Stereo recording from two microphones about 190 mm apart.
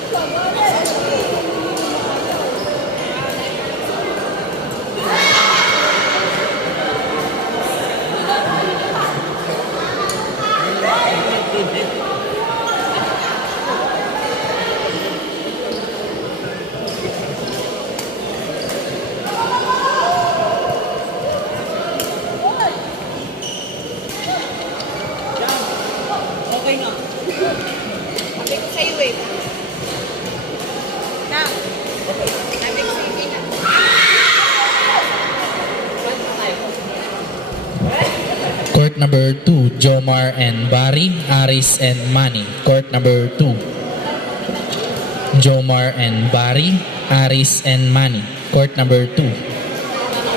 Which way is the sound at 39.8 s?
55° left (ahead or behind).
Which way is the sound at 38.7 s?
55° left (ahead or behind).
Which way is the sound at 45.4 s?
55° left (ahead or behind).